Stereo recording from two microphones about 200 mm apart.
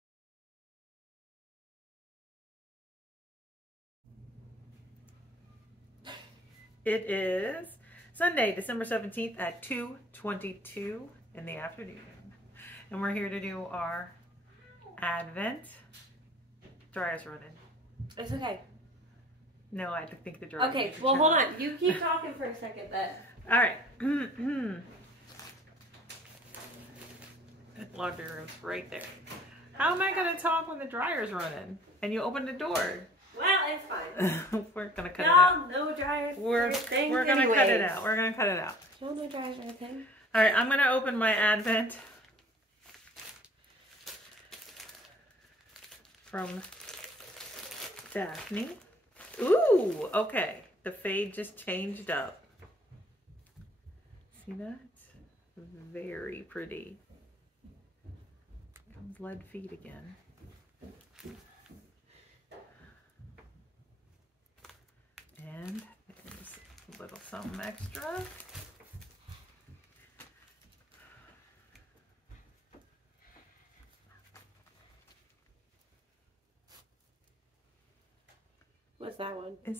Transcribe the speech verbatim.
It is Sunday, December seventeenth at two twenty-two in the afternoon. And we're here to do our Advent. Dryer's running. It's okay. No, I think the dryer. Okay, well, hold on. You keep talking for a second then. All right. That laundry room's right there. How am I going to talk when the dryer's running and you open the door? Well, it's fine. We're going to cut no, it out. No, no dryers. We're, we're going to cut it out. We're going to cut it out. No, no dryers or anything. All right, I'm going to open my Advent from Daphne. Ooh, okay. The fade just changed up. See that? Very pretty. Comes lead feet again. And there's a little something extra. What's that one? It's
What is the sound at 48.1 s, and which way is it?
Speech, 5° left (ahead or behind).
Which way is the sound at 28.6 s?
Centre (ahead or behind).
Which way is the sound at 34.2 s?
15° left (ahead or behind).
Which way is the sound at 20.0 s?
5° left (ahead or behind).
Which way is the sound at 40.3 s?
5° left (ahead or behind).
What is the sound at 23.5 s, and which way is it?
Speech, 5° left (ahead or behind).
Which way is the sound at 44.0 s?
Centre (ahead or behind).